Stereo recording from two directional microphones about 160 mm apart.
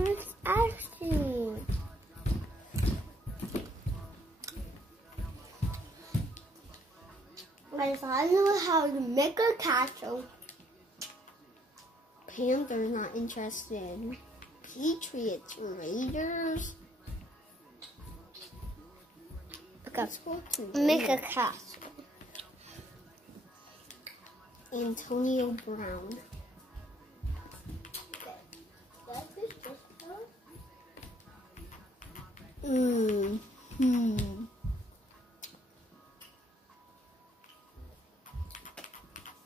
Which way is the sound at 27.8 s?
55° left (ahead or behind).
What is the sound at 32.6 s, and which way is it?
Speech, 50° left (ahead or behind).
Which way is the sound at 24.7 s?
55° left (ahead or behind).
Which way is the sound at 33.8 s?
50° left (ahead or behind).